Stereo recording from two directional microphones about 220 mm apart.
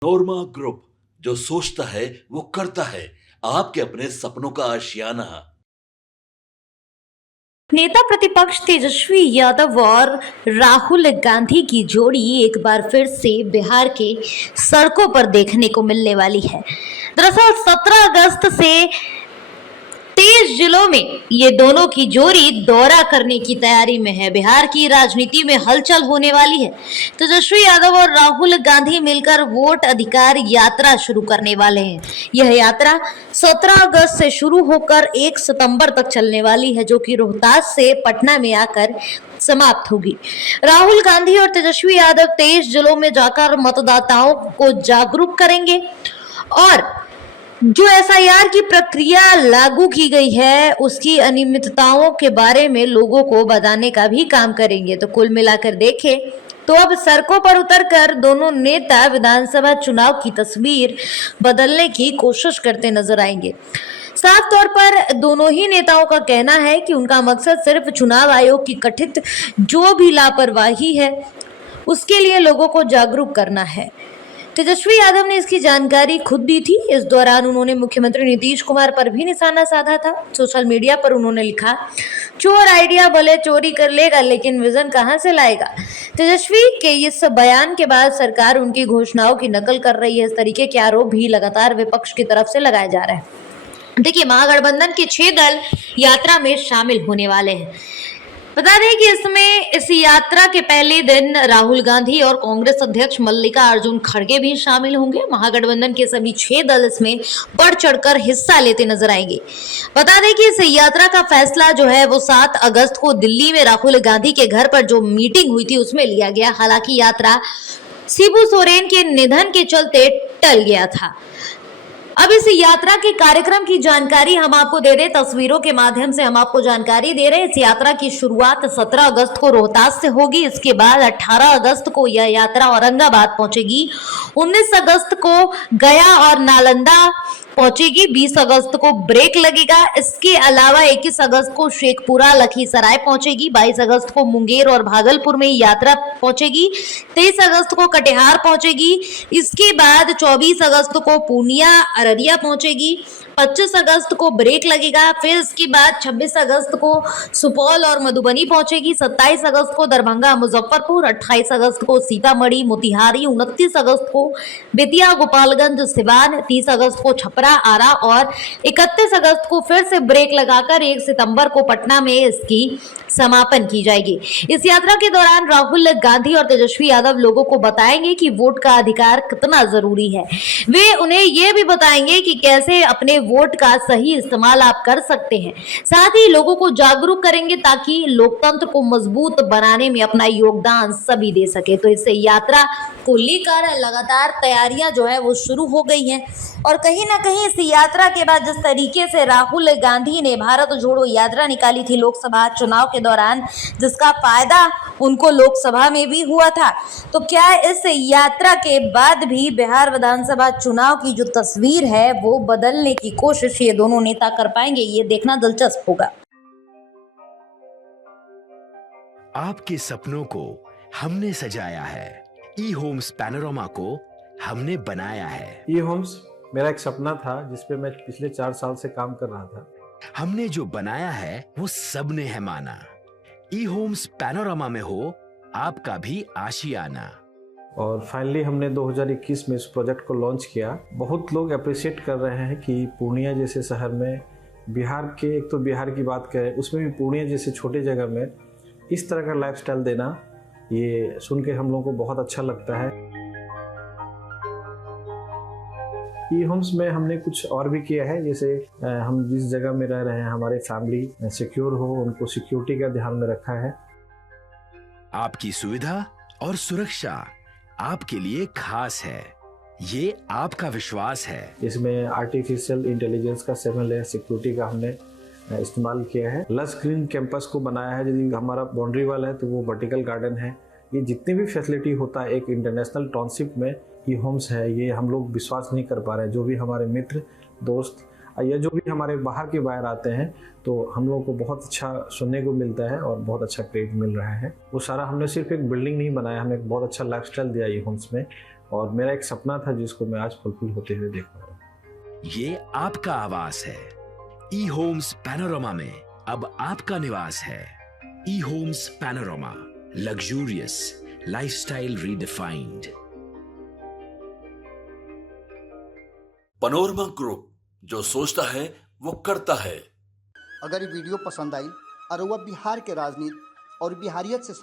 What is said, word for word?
नोरमा group, जो सोचता है वो करता है। आपके अपने सपनों का आशियाना। नेता प्रतिपक्ष तेजस्वी यादव और राहुल गांधी की जोड़ी एक बार फिर से बिहार के सड़कों पर देखने को मिलने वाली है। दरअसल सत्रह अगस्त से तेईस जिलों में ये दोनों की जोड़ी दौरा करने की तैयारी में है। बिहार की राजनीति में हलचल होने वाली है। तेजस्वी यादव और राहुल गांधी मिलकर वोट अधिकार यात्रा शुरू करने वाले हैं। यह यात्रा सत्रह अगस्त से शुरू होकर एक सितंबर तक चलने वाली है, जो कि रोहतास से पटना में आकर समाप्त होगी। राहुल गांधी और तेजस्वी यादव तेईस जिलों में जाकर मतदाताओं को जागरूक करेंगे और जो एस आई आर की प्रक्रिया लागू की गई है उसकी अनियमितताओं के बारे में लोगों को बताने का भी काम करेंगे। तो कुल मिलाकर देखें तो अब सड़कों पर उतरकर दोनों नेता विधानसभा चुनाव की तस्वीर बदलने की कोशिश करते नजर आएंगे। साफ तौर पर दोनों ही नेताओं का कहना है कि उनका मकसद सिर्फ चुनाव आयोग की कथित जो भी लापरवाही है उसके लिए लोगों को जागरूक करना है। तेजस्वी यादव ने इसकी जानकारी खुद दी थी। इस दौरान उन्होंने मुख्यमंत्री नीतीश कुमार पर भी निशाना साधा था। सोशल मीडिया पर उन्होंने लिखा, चोर आइडिया भले चोरी कर लेगा लेकिन विजन कहां से लाएगा। तेजस्वी के इस बयान के बाद सरकार उनकी घोषणाओं की नकल कर रही है। इस तरीके के आरोप भी लगातार विपक्ष की तरफ से लगाए जा रहे हैं। देखिए, महागठबंधन के छह दल यात्रा में शामिल होने वाले हैं। बता दें कि इसमें इस यात्रा के पहले दिन राहुल गांधी और कांग्रेस अध्यक्ष मल्लिकार्जुन खड़गे भी शामिल होंगे। महागठबंधन के सभी छह दल इसमें बढ़ चढ़कर हिस्सा लेते नजर आएंगे। बता दें कि इस यात्रा का फैसला जो है वो सात अगस्त को दिल्ली में राहुल गांधी के घर पर जो मीटिंग हुई थी उसमें लिया गया। हालांकि यात्रा शिबू सोरेन के निधन के चलते टल गया था। अब इस यात्रा के कार्यक्रम की जानकारी हम आपको दे रहे, तस्वीरों के माध्यम से हम आपको जानकारी दे रहे हैं। इस यात्रा की शुरुआत सत्रह अगस्त को रोहतास से होगी। इसके बाद अठारह अगस्त को यह यात्रा औरंगाबाद पहुंचेगी। उन्नीस अगस्त को गया और नालंदा पहुंचेगी। बीस अगस्त को ब्रेक लगेगा। इसके अलावा इक्कीस अगस्त को शेखपुरा लखीसराय पहुंचेगी। बाईस अगस्त को मुंगेर और भागलपुर में यात्रा पहुंचेगी। तेईस अगस्त को कटिहार पहुंचेगी। इसके बाद चौबीस अगस्त को पूर्णिया अररिया पहुंचेगी। पच्चीस अगस्त को ब्रेक लगेगा। फिर इसके बाद छब्बीस अगस्त को सुपौल और मधुबनी पहुंचेगी। सत्ताईस अगस्त को दरभंगा मुजफ्फरपुर। अट्ठाईस अगस्त को सीतामढ़ी मोतिहारी। उनतीस अगस्त को बेतिया, गोपालगंज, सिवान, तीस अगस्त को छपरा, आरा और इकतीस अगस्त को फिर से ब्रेक लगाकर एक सितंबर को पटना में इसकी समापन की जाएगी। इस यात्रा के दौरान राहुल गांधी और तेजस्वी यादव लोगों को बताएंगे कि वोट का अधिकार कितना जरूरी है। वे उन्हें यह भी बताएंगे कि कैसे अपने वोट का सही इस्तेमाल आप कर सकते हैं। साथ ही लोगों को जागरूक करेंगे ताकि लोकतंत्र को मजबूत बनाने में अपना योगदान सभी दे सके। तो इस यात्रा को लेकर लगातार तैयारियां जो है वो शुरू हो गई हैं और कहीं ना कहीं इस यात्रा के बाद जिस तरीके से राहुल गांधी ने भारत जोड़ो यात्रा निकाली थी लोकसभा चुनाव के दौरान, जिसका फायदा उनको लोकसभा में भी हुआ था, तो क्या इस यात्रा के बाद भी बिहार विधानसभा चुनाव की जो तस्वीर है वो बदलने की कोशिश ये दोनों नेता कर पाएंगे? ये देखना दिलचस्प होगा। आपके सपनों को हमने सजाया है, ई होम्स पैनोरामा को हमने बनाया है। ई होम्स मेरा एक सपना था जिसपे मैं पिछले चार साल से काम कर रहा था। हमने जो बनाया है वो सबने है माना। ई होम्स पैनोरामा में हो आपका भी आशियाना। और फाइनली हमने दो हज़ार इक्कीस में इस प्रोजेक्ट को लॉन्च किया। बहुत लोग अप्रिशिएट कर रहे हैं कि पूर्णिया जैसे शहर में, बिहार के, एक तो बिहार की बात करें उसमें भी पूर्णिया जैसे छोटे जगह में इस तरह का लाइफस्टाइल देना, ये सुन के हम लोगों को बहुत अच्छा लगता है। ई होम्स में हमने कुछ और भी किया है, जैसे हम जिस जगह में रह रहे हैं हमारे फैमिली सिक्योर हो, उनको सिक्योरिटी का ध्यान में रखा है। आपकी सुविधा और सुरक्षा आपके लिए खास है, ये आपका विश्वास है। इसमें आर्टिफिशियल इंटेलिजेंस का सेवन लेयर सिक्योरिटी का हमने इस्तेमाल किया है। लस ग्रीन कैंपस को बनाया है। यदि हमारा बाउंड्री वाल है तो वो वर्टिकल गार्डन है। ये जितनी भी फैसिलिटी होता है एक इंटरनेशनल टाउनशिप में ई होम्स है, ये हम लोग विश्वास नहीं कर पा रहे हैं। जो भी हमारे मित्र दोस्त या जो भी हमारे बाहर के बाहर आते हैं तो हम लोगों को बहुत अच्छा सुनने को मिलता है और बहुत अच्छा क्रेडिट मिल रहा है। वो सारा हमने सिर्फ एक बिल्डिंग नहीं बनाया, हमें एक बहुत अच्छा लाइफस्टाइल दिया ई होम्स में, और मेरा एक सपना था जिसको मैं आज फुलफिल होते हुए देख रहा हूँ। ये आपका आवास है। ई होम्स पैनोरामा में अब आपका निवास है। ई Holmes panorama, luxurious lifestyle redefined. Panorama group, जो सोचता है वो करता है। अगर ये वीडियो पसंद आई और वह बिहार के राजनीति और बिहारियत से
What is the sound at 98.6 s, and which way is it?
A woman's voice, 35° left (ahead or behind).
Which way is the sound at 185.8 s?
30° left (ahead or behind).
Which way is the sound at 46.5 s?
35° left (ahead or behind).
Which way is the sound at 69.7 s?
30° left (ahead or behind).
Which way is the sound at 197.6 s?
10° left (ahead or behind).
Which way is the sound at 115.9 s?
35° left (ahead or behind).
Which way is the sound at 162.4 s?
30° left (ahead or behind).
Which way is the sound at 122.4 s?
30° left (ahead or behind).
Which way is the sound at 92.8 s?
30° left (ahead or behind).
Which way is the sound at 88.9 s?
30° left (ahead or behind).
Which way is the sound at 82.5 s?
30° left (ahead or behind).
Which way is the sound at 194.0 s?
20° left (ahead or behind).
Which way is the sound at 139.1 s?
35° left (ahead or behind).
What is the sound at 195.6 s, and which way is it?
A woman's voice, 40° left (ahead or behind).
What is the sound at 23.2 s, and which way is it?
A woman's voice, 25° left (ahead or behind).